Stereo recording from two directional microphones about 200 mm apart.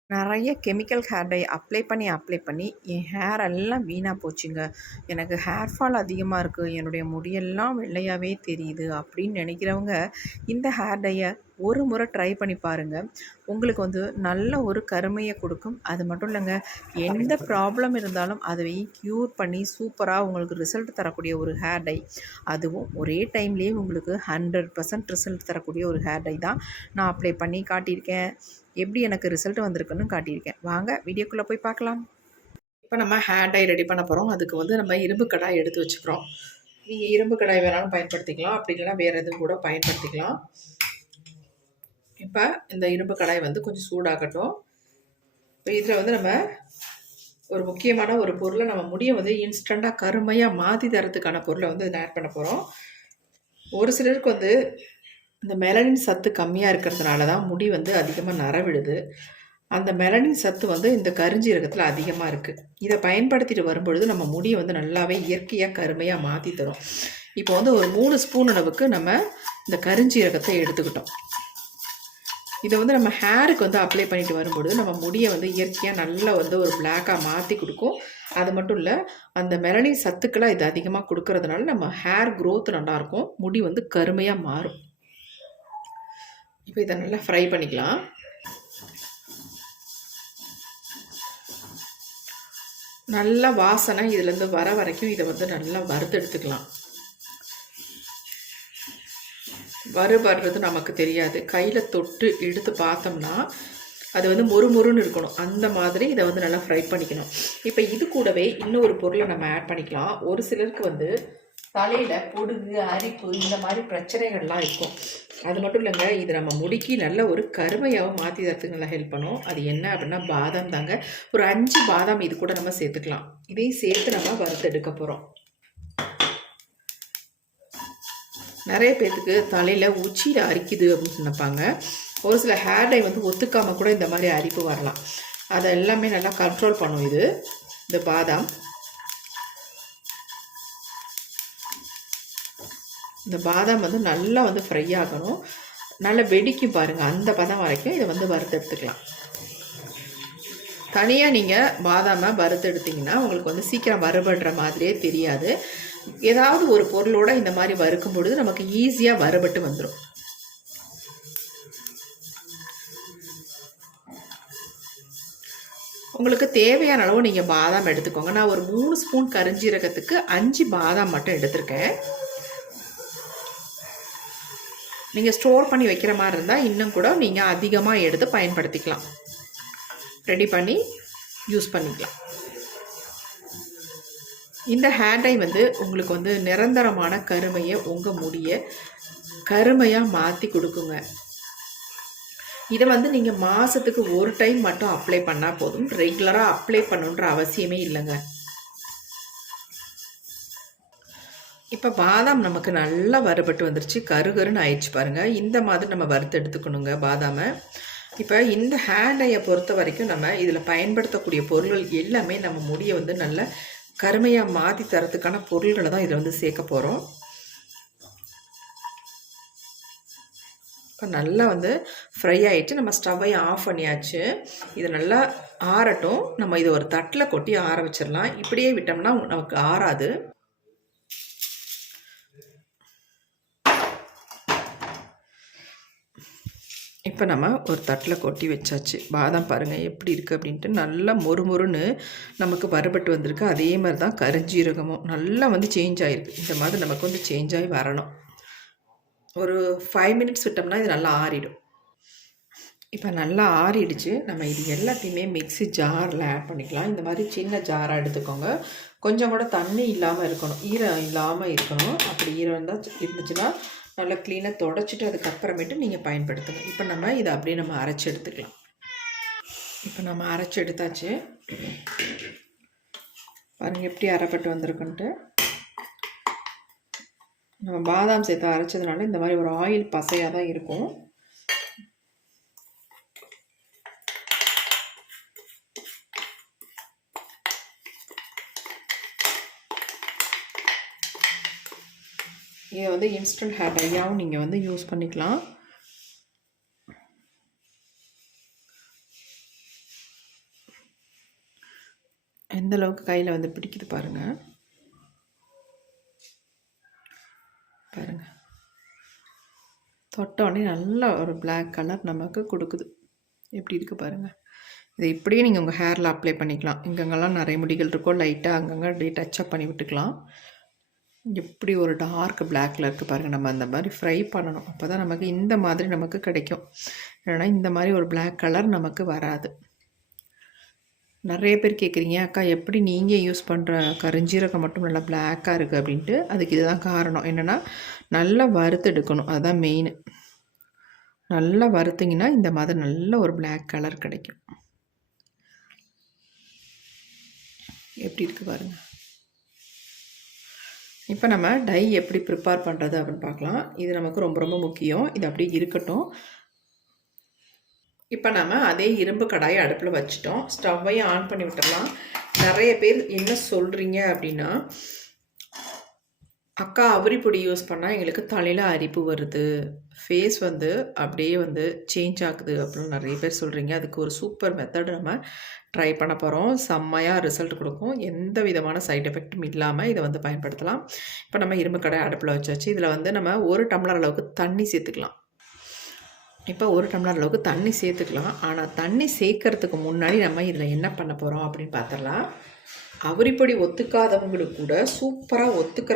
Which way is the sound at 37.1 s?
40° right (ahead or behind).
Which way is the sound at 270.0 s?
50° right (ahead or behind).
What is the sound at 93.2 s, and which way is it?
Speech, 50° right (ahead or behind).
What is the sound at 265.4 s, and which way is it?
Speech, 50° right (ahead or behind).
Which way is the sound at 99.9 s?
50° right (ahead or behind).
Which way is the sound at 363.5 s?
45° right (ahead or behind).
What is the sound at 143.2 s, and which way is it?
Speech, 40° right (ahead or behind).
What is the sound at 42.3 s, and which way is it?
Speech, 45° right (ahead or behind).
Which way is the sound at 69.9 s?
45° right (ahead or behind).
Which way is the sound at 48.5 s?
30° right (ahead or behind).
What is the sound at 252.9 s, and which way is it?
Speech, 45° right (ahead or behind).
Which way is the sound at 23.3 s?
15° right (ahead or behind).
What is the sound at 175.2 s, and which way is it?
Speech, 50° right (ahead or behind).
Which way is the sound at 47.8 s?
55° right (ahead or behind).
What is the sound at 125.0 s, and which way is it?
Speech, 35° right (ahead or behind).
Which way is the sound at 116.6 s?
50° right (ahead or behind).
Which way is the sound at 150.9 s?
50° right (ahead or behind).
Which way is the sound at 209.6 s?
55° right (ahead or behind).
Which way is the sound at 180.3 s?
50° right (ahead or behind).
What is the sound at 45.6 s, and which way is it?
Speech, 45° right (ahead or behind).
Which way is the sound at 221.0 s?
55° right (ahead or behind).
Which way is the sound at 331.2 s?
45° right (ahead or behind).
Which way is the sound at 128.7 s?
50° right (ahead or behind).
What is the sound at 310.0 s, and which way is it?
Speech, 40° right (ahead or behind).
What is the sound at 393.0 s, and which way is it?
Speech, 50° right (ahead or behind).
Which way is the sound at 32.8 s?
50° right (ahead or behind).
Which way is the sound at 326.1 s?
50° right (ahead or behind).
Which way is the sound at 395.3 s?
50° right (ahead or behind).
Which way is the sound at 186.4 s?
55° right (ahead or behind).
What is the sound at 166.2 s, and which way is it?
Speech, 55° right (ahead or behind).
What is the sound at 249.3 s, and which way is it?
Speech, 50° right (ahead or behind).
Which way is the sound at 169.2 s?
50° right (ahead or behind).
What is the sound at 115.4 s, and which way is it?
Speech, 40° right (ahead or behind).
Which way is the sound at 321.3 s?
45° right (ahead or behind).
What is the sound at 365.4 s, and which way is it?
Cough, 50° right (ahead or behind).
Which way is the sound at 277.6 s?
35° right (ahead or behind).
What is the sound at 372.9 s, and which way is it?
Speech, 50° right (ahead or behind).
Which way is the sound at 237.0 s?
55° right (ahead or behind).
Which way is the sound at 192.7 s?
50° right (ahead or behind).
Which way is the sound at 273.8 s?
40° right (ahead or behind).